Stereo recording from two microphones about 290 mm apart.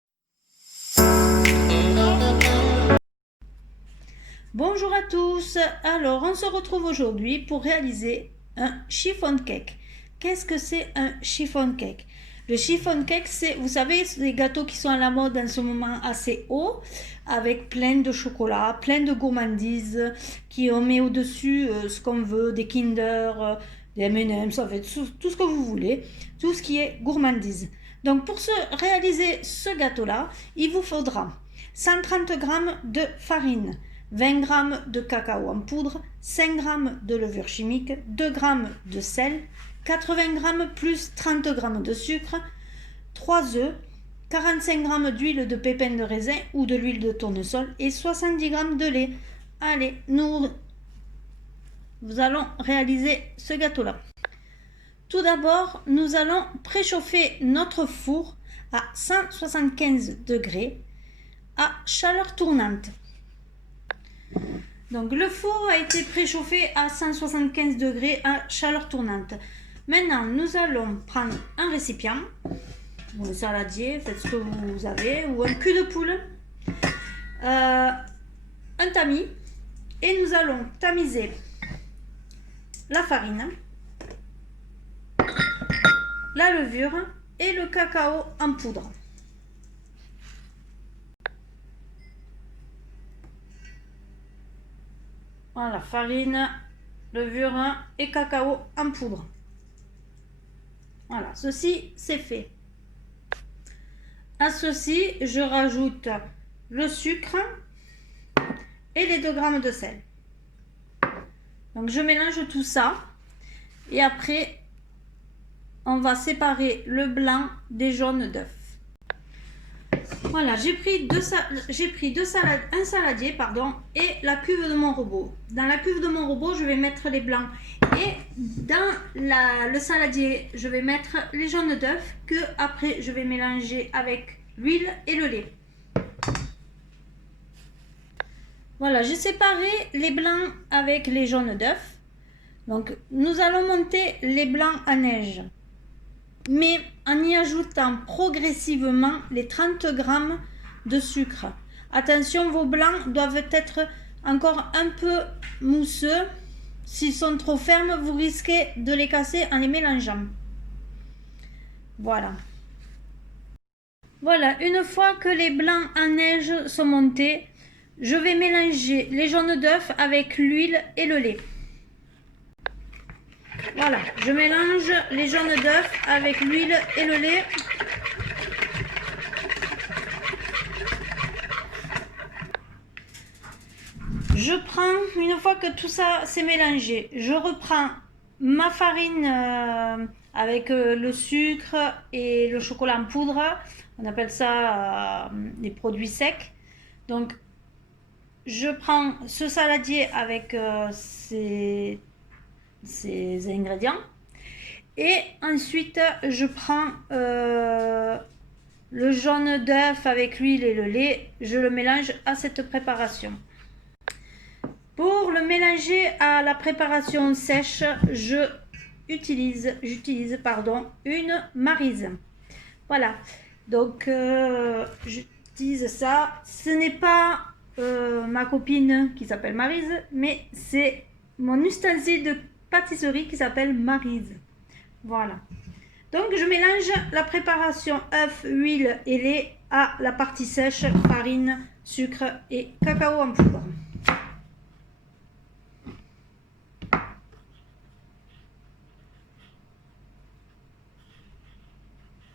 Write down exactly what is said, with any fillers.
Bonjour à tous, alors on se retrouve aujourd'hui pour réaliser un chiffon cake. Qu'est-ce que c'est un chiffon cake? Le chiffon cake, c'est, vous savez, les gâteaux qui sont à la mode en ce moment assez hauts, avec plein de chocolat, plein de gourmandises, qui on met au-dessus euh, ce qu'on veut, des Kinder, euh, des M and M's, en fait, tout, tout ce que vous voulez, tout ce qui est gourmandise. Donc pour se réaliser ce gâteau-là, il vous faudra cent trente grammes de farine, vingt grammes de cacao en poudre, cinq grammes de levure chimique, deux grammes de sel, quatre-vingts grammes plus trente grammes de sucre, trois œufs, quarante-cinq grammes d'huile de pépins de raisin ou de l'huile de tournesol et soixante-dix grammes de lait. Allez, nous, nous allons réaliser ce gâteau-là. Tout d'abord, nous allons préchauffer notre four à cent soixante-quinze degrés à chaleur tournante. Donc le four a été préchauffé à cent soixante-quinze degrés à chaleur tournante. Maintenant, nous allons prendre un récipient, ou un saladier, faites ce que vous avez, ou un cul de poule, euh, un tamis, et nous allons tamiser la farine, la levure et le cacao en poudre. Voilà, farine, levure et cacao en poudre. Voilà, ceci c'est fait. À ceci, je rajoute le sucre et les deux grammes de sel. Donc je mélange tout ça et après on va séparer le blanc des jaunes d'œufs. Voilà, j'ai pris, deux, j'ai pris deux salades, un saladier pardon, et la cuve de mon robot. Dans la cuve de mon robot, je vais mettre les blancs. Et dans la, le saladier, je vais mettre les jaunes d'œufs que après je vais mélanger avec l'huile et le lait. Voilà, j'ai séparé les blancs avec les jaunes d'œufs. Donc, nous allons monter les blancs à neige, mais en y ajoutant progressivement les trente grammes de sucre. Attention, vos blancs doivent être encore un peu mousseux. S'ils sont trop fermes, vous risquez de les casser en les mélangeant. Voilà. Voilà, une fois que les blancs en neige sont montés, je vais mélanger les jaunes d'œufs avec l'huile et le lait. Voilà, je mélange les jaunes d'œufs avec l'huile et le lait. Je prends, une fois que tout ça s'est mélangé, je reprends ma farine euh, avec euh, le sucre et le chocolat en poudre. On appelle ça euh, des produits secs. Donc, je prends ce saladier avec euh, ces... ces ingrédients et ensuite je prends euh, le jaune d'œuf avec l'huile et le lait, je le mélange à cette préparation. Pour le mélanger à la préparation sèche, je utilise j'utilise pardon une maryse. Voilà, donc euh, j'utilise ça. Ce n'est pas euh, ma copine qui s'appelle Maryse, mais c'est mon ustensile de pâtisserie qui s'appelle Maryse. Voilà. Donc je mélange la préparation œuf, huile et lait à la partie sèche, farine, sucre et cacao en poudre.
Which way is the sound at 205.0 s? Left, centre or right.
Right.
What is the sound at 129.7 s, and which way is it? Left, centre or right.
A woman's voice, centre.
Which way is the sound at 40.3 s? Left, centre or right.
Right.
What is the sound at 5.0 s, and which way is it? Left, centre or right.
A woman's voice, centre.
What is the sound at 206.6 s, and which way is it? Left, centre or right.
Speech, right.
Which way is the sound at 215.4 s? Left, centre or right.
Centre.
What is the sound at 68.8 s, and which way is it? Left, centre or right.
A woman's voice, centre.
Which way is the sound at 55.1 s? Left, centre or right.
Centre.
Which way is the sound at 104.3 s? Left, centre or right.
Centre.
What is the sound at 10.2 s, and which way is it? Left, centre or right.
A woman's voice, centre.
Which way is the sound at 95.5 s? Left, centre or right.
Centre.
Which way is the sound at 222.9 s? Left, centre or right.
Centre.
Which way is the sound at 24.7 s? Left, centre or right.
Centre.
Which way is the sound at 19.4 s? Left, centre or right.
Centre.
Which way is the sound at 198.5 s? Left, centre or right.
Right.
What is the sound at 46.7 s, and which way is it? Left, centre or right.
Speech, right.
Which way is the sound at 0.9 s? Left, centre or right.
Centre.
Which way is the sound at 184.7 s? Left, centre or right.
Right.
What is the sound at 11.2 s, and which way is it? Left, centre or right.
Speech, right.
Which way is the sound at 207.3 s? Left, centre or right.
Right.